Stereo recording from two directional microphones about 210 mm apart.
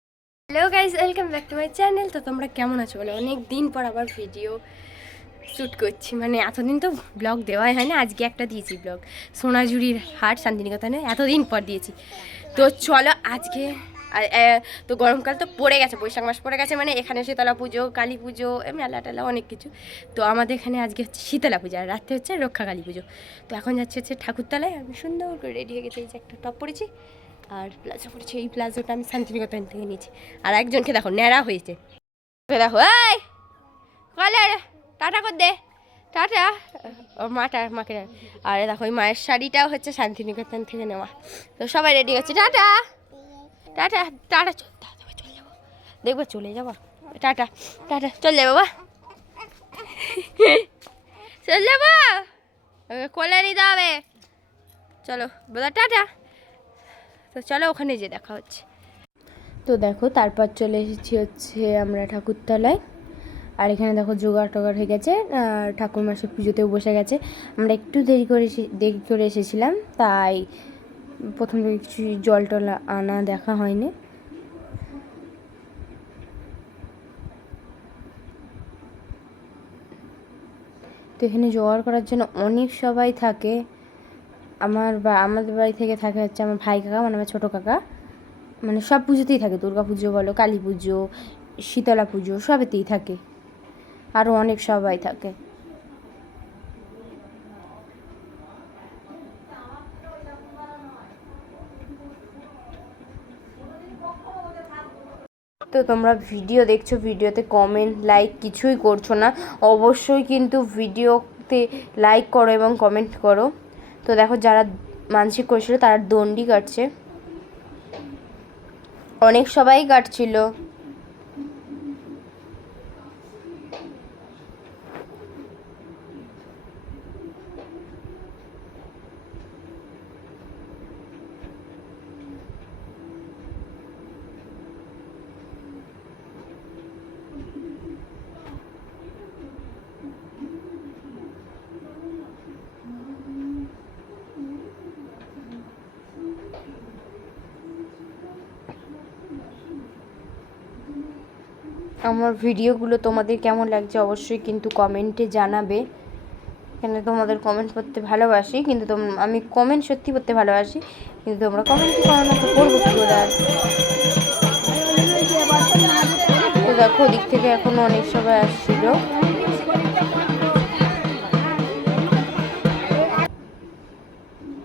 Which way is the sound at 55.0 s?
Centre (ahead or behind).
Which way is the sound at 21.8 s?
Centre (ahead or behind).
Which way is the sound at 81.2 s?
15° left (ahead or behind).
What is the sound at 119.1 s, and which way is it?
A woman's voice, 5° left (ahead or behind).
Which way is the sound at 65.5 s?
15° left (ahead or behind).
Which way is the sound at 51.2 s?
5° right (ahead or behind).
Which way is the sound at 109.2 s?
5° left (ahead or behind).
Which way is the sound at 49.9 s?
5° left (ahead or behind).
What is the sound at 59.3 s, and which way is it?
A woman's voice, 20° left (ahead or behind).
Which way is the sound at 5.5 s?
5° left (ahead or behind).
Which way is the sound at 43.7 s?
10° right (ahead or behind).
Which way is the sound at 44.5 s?
15° right (ahead or behind).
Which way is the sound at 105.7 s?
10° left (ahead or behind).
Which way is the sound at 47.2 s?
5° right (ahead or behind).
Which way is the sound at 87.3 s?
20° left (ahead or behind).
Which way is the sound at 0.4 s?
Centre (ahead or behind).